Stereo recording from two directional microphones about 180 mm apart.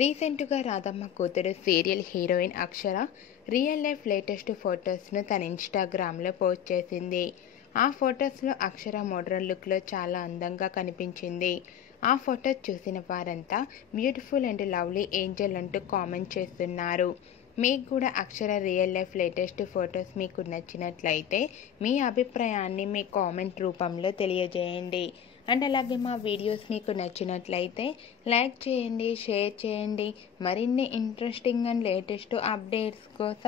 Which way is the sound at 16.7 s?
45° left (ahead or behind).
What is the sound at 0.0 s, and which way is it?
A woman's voice, 35° left (ahead or behind).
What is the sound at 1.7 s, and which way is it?
A woman's voice, 55° left (ahead or behind).